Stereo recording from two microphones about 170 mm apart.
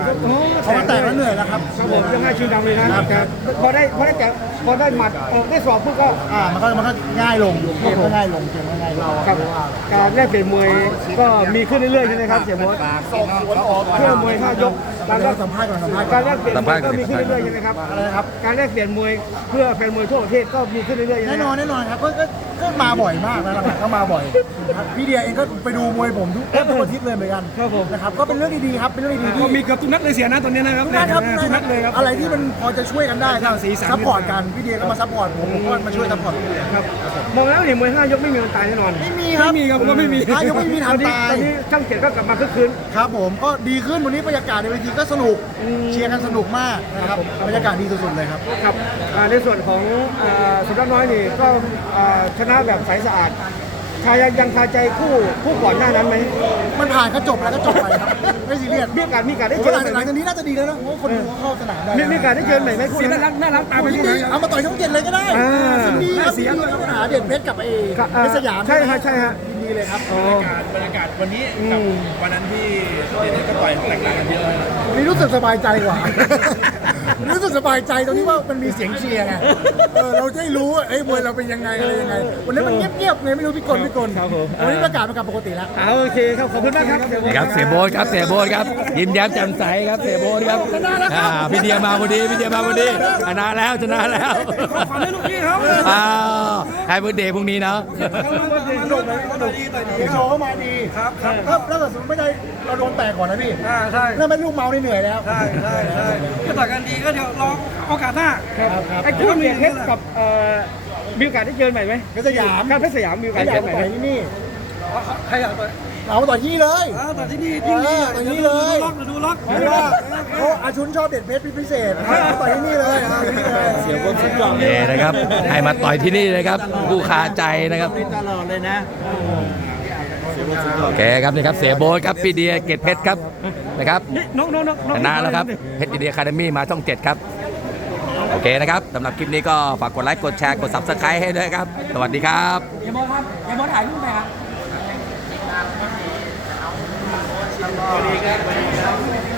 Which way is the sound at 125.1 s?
35° right (ahead or behind).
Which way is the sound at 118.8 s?
10° left (ahead or behind).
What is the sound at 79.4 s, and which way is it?
A woman's voice, 90° left.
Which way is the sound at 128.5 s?
Centre (ahead or behind).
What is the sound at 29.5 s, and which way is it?
Speech, 85° right.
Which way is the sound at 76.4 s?
80° left.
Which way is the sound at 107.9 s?
Centre (ahead or behind).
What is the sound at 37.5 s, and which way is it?
Speech, 55° left (ahead or behind).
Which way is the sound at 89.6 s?
15° left (ahead or behind).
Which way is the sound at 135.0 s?
10° right (ahead or behind).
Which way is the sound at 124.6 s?
5° right (ahead or behind).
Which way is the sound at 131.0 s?
15° right (ahead or behind).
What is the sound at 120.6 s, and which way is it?
A woman's voice, 20° right (ahead or behind).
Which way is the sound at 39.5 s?
90° right.